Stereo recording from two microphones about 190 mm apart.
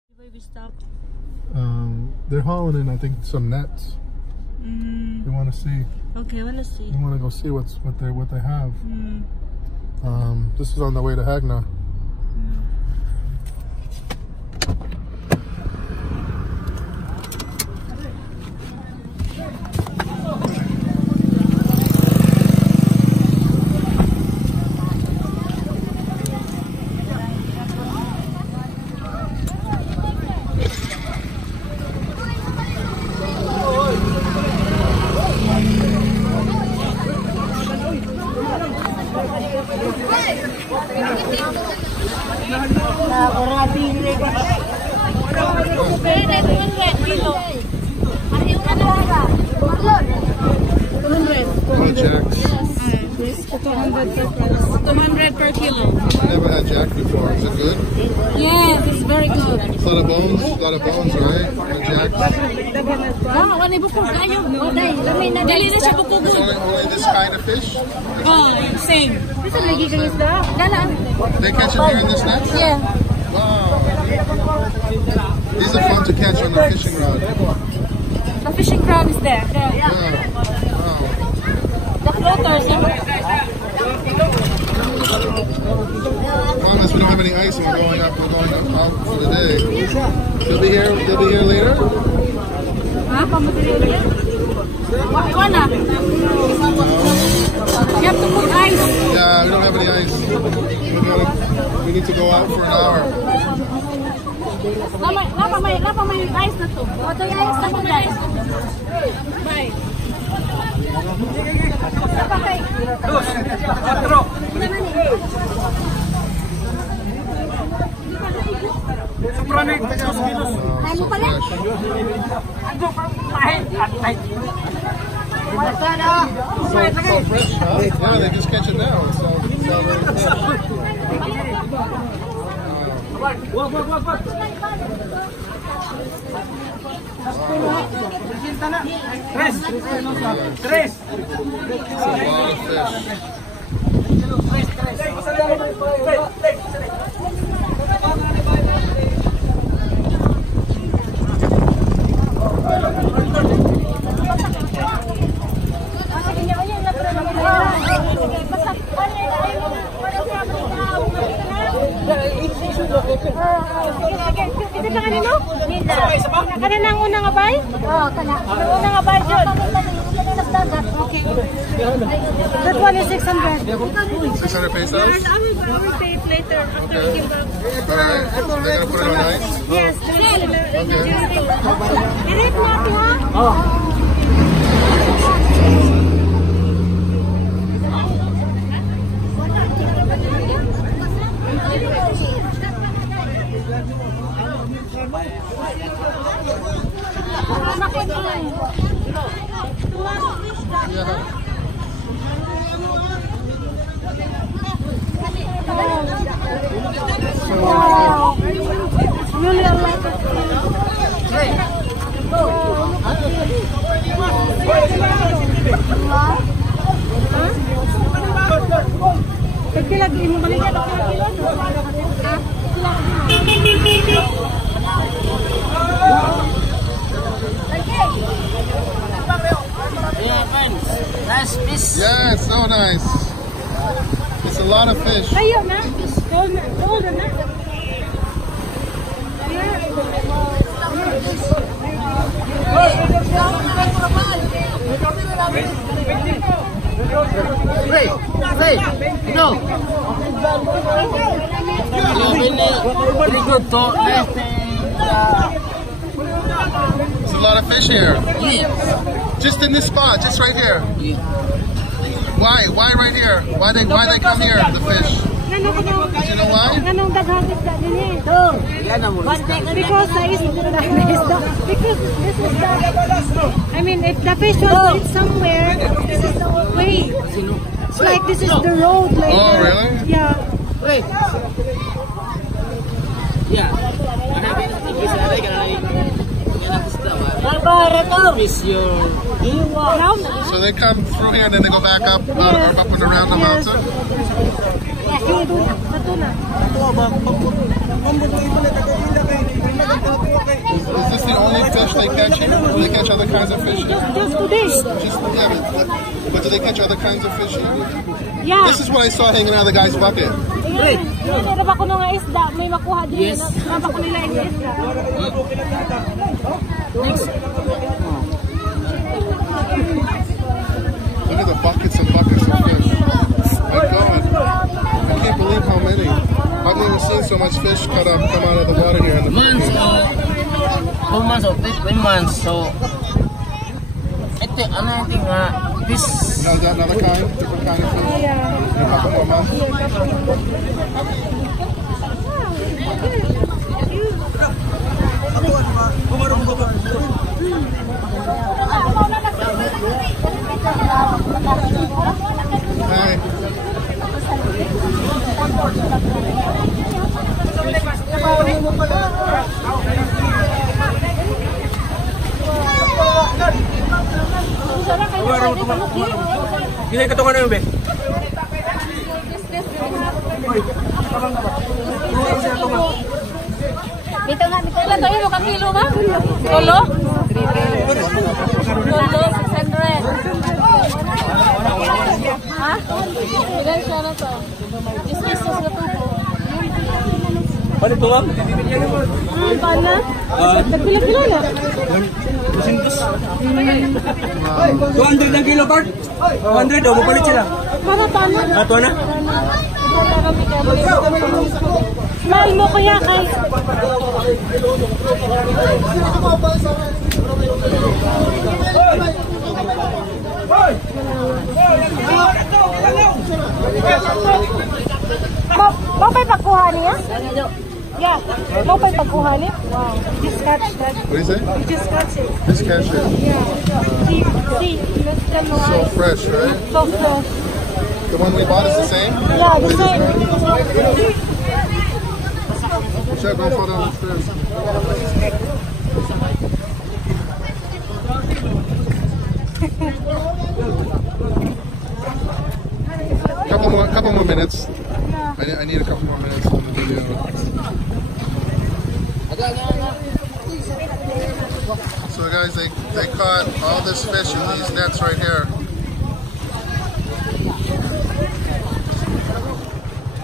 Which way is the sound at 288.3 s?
30° left (ahead or behind).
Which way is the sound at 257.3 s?
30° right (ahead or behind).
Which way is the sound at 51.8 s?
40° right (ahead or behind).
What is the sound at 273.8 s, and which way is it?
Speech, 50° right (ahead or behind).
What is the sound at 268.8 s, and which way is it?
Speech, 10° left (ahead or behind).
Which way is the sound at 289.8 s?
35° right (ahead or behind).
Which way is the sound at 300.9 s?
35° right (ahead or behind).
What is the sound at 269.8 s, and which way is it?
Speech, 40° right (ahead or behind).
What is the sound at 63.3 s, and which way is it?
Speech, 25° left (ahead or behind).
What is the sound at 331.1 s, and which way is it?
Speech, 5° left (ahead or behind).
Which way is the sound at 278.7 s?
40° right (ahead or behind).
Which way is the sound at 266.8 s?
45° right (ahead or behind).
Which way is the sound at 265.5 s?
50° right (ahead or behind).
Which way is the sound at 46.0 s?
40° right (ahead or behind).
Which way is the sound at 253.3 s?
15° left (ahead or behind).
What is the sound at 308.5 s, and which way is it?
Speech, 35° right (ahead or behind).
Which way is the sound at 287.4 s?
30° right (ahead or behind).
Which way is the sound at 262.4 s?
25° right (ahead or behind).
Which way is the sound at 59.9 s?
30° right (ahead or behind).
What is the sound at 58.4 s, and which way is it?
Vehicle, 25° left (ahead or behind).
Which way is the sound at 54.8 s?
40° left (ahead or behind).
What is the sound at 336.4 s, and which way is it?
Speech, 40° right (ahead or behind).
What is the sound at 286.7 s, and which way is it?
Speech, 30° left (ahead or behind).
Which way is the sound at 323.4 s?
35° right (ahead or behind).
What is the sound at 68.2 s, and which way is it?
A woman's voice, 30° left (ahead or behind).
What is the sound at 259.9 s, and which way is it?
Speech, 20° right (ahead or behind).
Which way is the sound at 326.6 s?
40° right (ahead or behind).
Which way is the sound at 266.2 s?
25° right (ahead or behind).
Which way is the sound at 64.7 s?
40° right (ahead or behind).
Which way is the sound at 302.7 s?
35° right (ahead or behind).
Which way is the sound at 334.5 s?
20° right (ahead or behind).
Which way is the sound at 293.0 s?
20° right (ahead or behind).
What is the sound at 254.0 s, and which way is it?
Speech, centre (ahead or behind).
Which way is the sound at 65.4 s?
30° left (ahead or behind).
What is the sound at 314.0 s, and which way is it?
Speech, 40° right (ahead or behind).